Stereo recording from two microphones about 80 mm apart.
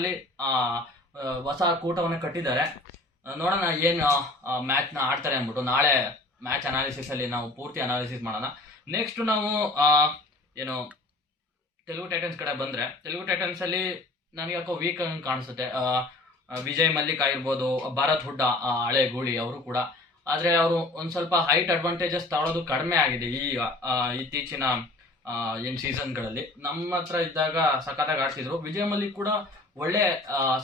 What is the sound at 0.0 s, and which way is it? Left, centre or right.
Speech, right.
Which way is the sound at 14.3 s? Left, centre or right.
Right.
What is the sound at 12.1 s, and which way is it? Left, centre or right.
Speech, right.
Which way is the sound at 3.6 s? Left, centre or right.
Right.